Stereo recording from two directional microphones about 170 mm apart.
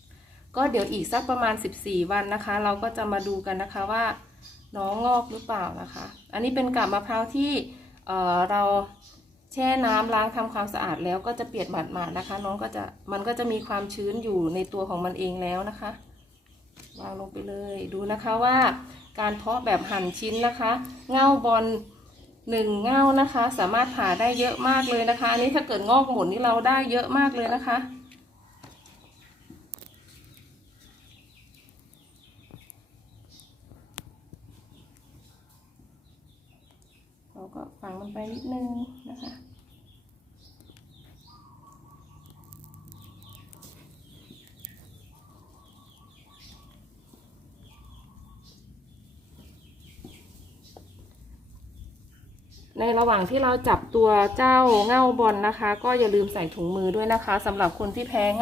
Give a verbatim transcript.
ก็เดี๋ยวอีกสักประมาณสิบสี่วันนะคะเราก็จะมาดูกันนะคะว่าน้องงอกหรือเปล่านะคะอันนี้เป็นกาบมะพร้าวที่เอ่อเราแช่น้ำล้างทำความสะอาดแล้วก็จะเปียกหมาดๆนะคะน้องก็จะมันก็จะมีความชื้นอยู่ในตัวของมันเองแล้วนะคะวางลงไปเลยดูนะคะว่าการเพาะแบบหั่นชิ้นนะคะเง่าบอลหนึ่งเง่านะคะสามารถผ่าได้เยอะมากเลยนะคะอันนี้ถ้าเกิดงอกหมดนี่เราได้เยอะมากเลยนะคะเราก็ฝังมันไปนิดนึงนะคะในระหว่างที่เราจับตัวเจ้าเง่าบอลนะคะก็อย่าลืมใส่ถุงมือด้วยนะคะสำหรับคนที่แพ้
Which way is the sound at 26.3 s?
15° right (ahead or behind).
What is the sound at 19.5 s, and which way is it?
A woman's voice, 20° right (ahead or behind).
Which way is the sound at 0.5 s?
15° right (ahead or behind).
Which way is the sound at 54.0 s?
15° right (ahead or behind).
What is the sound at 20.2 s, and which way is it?
Speech, 30° right (ahead or behind).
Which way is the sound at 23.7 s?
15° right (ahead or behind).